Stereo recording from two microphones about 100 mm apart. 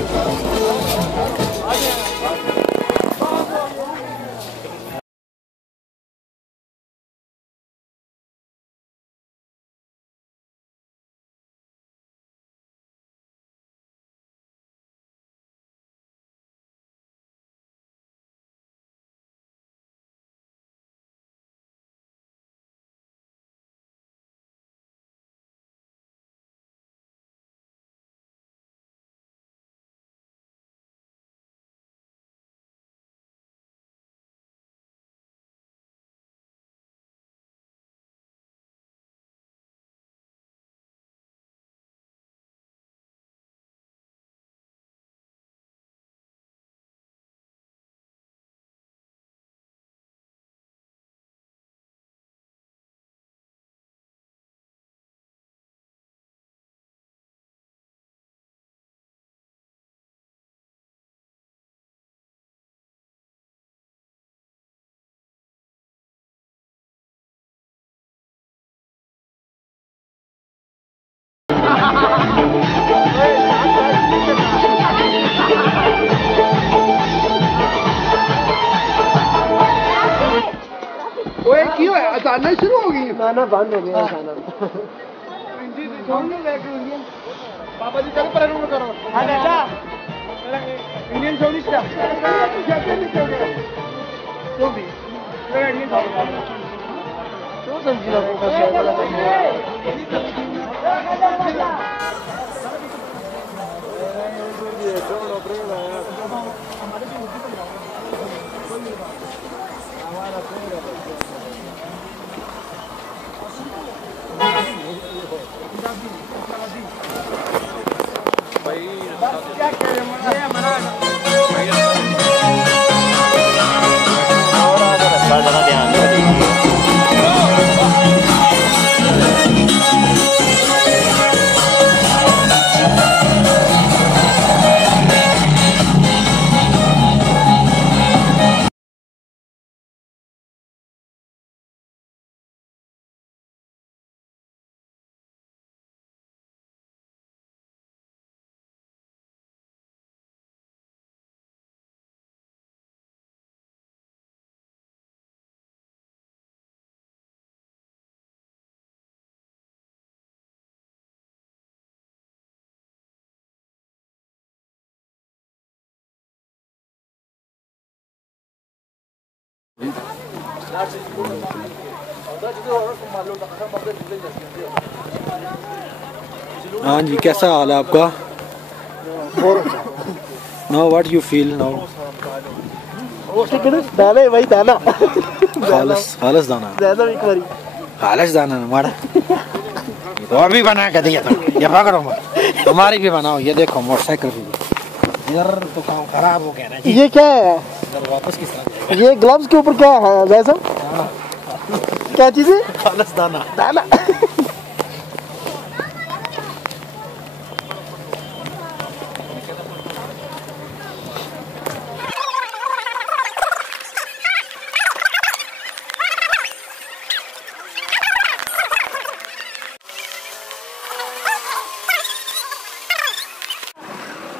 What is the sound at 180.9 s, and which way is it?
A man's voice, 5° left (ahead or behind).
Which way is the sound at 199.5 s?
30° left (ahead or behind).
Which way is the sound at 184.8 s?
15° left (ahead or behind).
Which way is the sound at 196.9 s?
10° left (ahead or behind).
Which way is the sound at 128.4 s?
20° left (ahead or behind).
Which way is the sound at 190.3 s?
25° left (ahead or behind).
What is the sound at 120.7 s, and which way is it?
Music, 5° left (ahead or behind).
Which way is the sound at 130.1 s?
25° left (ahead or behind).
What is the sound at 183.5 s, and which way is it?
A man's voice, 30° left (ahead or behind).